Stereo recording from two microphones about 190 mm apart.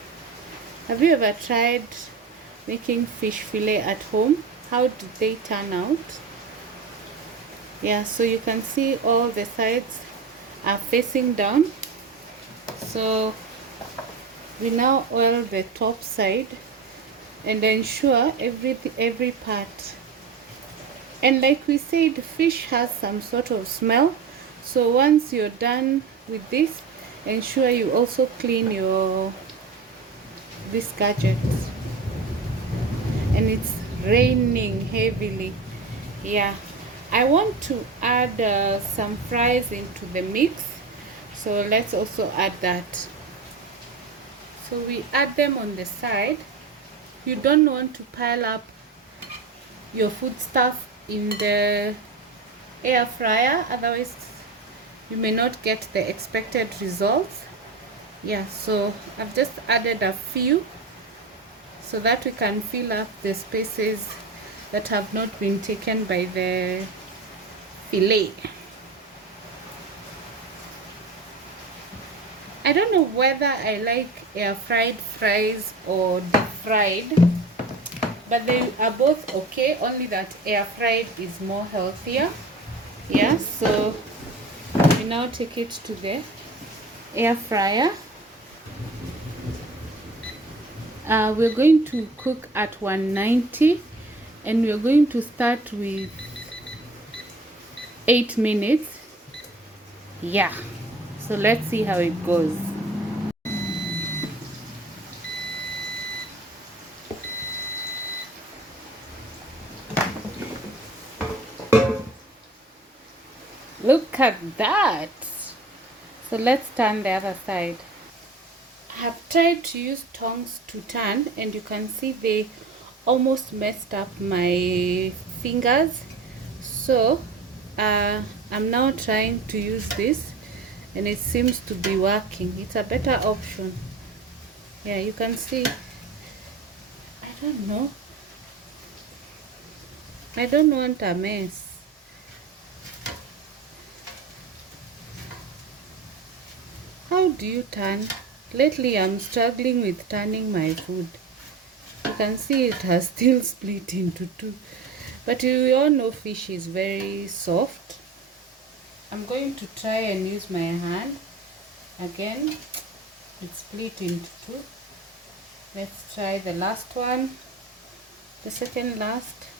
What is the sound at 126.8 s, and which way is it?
Speech, 50° right (ahead or behind).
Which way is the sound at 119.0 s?
50° right (ahead or behind).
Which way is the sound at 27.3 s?
55° right (ahead or behind).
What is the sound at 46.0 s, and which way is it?
Speech, 65° right (ahead or behind).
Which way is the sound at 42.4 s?
45° right (ahead or behind).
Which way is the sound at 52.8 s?
45° right (ahead or behind).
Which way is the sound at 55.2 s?
60° right (ahead or behind).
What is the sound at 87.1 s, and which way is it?
Speech, 15° right (ahead or behind).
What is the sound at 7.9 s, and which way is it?
Speech, 40° right (ahead or behind).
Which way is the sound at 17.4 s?
60° right (ahead or behind).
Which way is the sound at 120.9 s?
55° right (ahead or behind).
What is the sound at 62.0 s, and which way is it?
Speech, 60° right (ahead or behind).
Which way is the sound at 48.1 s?
55° right (ahead or behind).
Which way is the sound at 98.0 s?
10° right (ahead or behind).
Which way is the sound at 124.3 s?
55° right (ahead or behind).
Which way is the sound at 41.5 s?
45° right (ahead or behind).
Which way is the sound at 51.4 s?
60° right (ahead or behind).